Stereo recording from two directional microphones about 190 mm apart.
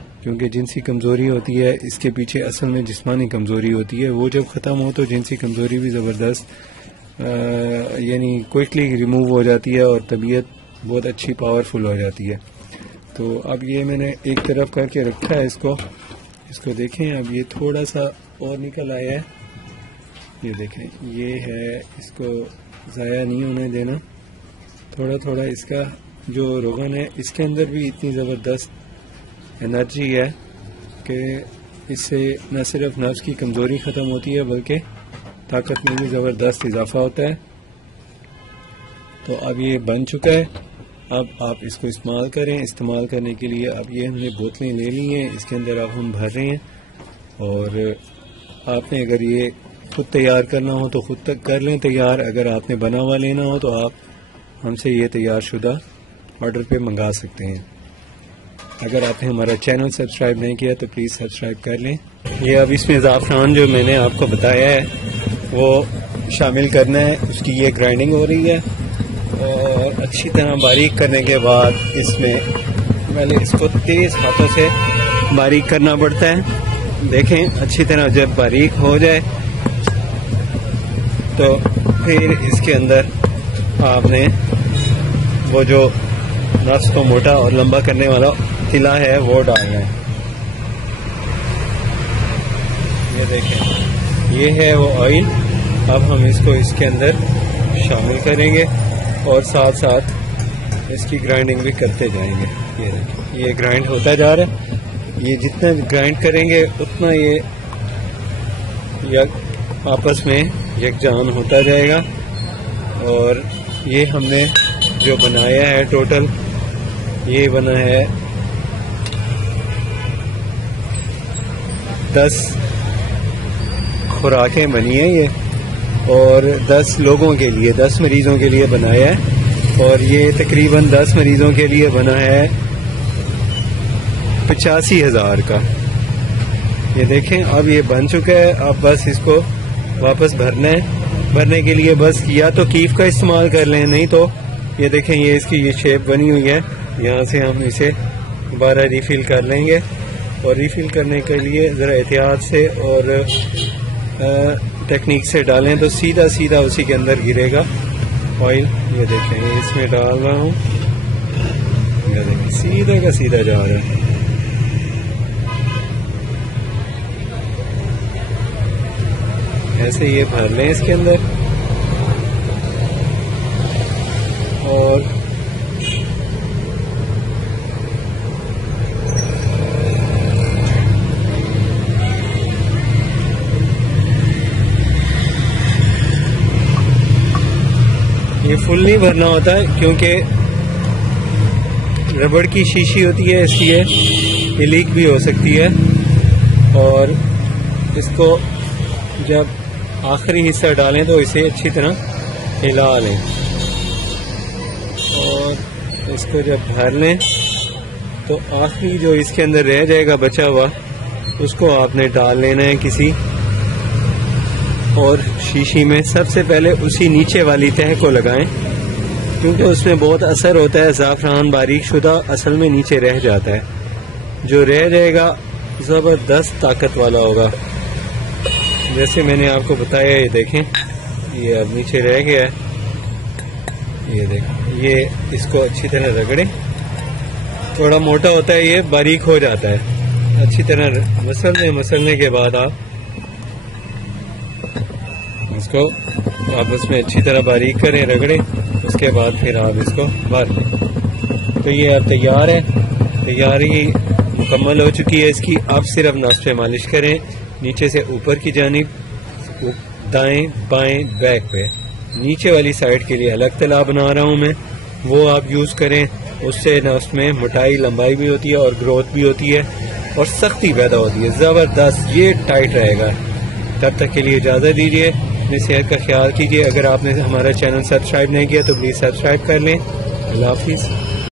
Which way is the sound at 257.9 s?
45° right (ahead or behind).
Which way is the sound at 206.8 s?
45° right (ahead or behind).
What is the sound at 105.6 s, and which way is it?
Speech, 25° right (ahead or behind).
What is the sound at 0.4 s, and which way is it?
Speech, 50° right (ahead or behind).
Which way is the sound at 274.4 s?
40° right (ahead or behind).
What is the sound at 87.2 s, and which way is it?
Speech, 45° right (ahead or behind).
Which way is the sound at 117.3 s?
45° right (ahead or behind).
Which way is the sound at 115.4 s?
45° right (ahead or behind).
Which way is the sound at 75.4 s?
45° right (ahead or behind).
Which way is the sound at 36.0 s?
45° right (ahead or behind).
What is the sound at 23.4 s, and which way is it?
Speech, 50° right (ahead or behind).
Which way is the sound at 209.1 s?
45° right (ahead or behind).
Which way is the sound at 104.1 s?
25° right (ahead or behind).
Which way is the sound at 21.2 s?
50° right (ahead or behind).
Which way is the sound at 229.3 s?
45° right (ahead or behind).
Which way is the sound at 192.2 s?
45° right (ahead or behind).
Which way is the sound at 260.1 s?
45° right (ahead or behind).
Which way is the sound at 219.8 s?
55° right (ahead or behind).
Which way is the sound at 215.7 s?
50° right (ahead or behind).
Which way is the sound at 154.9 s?
45° right (ahead or behind).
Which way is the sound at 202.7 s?
35° right (ahead or behind).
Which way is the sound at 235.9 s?
45° right (ahead or behind).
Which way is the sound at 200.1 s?
30° right (ahead or behind).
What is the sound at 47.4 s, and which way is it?
A man's voice, 50° right (ahead or behind).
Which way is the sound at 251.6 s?
30° right (ahead or behind).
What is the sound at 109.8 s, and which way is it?
Speech, 40° right (ahead or behind).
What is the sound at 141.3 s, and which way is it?
A man's voice, 45° right (ahead or behind).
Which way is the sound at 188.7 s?
45° right (ahead or behind).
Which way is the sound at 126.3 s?
25° right (ahead or behind).